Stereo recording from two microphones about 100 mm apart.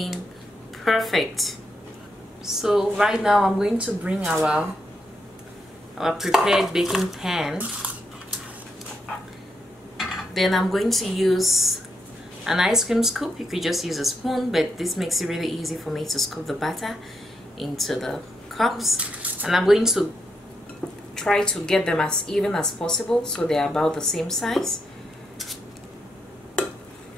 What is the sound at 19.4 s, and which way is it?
A woman's voice, 5° right (ahead or behind).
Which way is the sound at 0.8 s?
Centre (ahead or behind).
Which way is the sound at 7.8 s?
15° right (ahead or behind).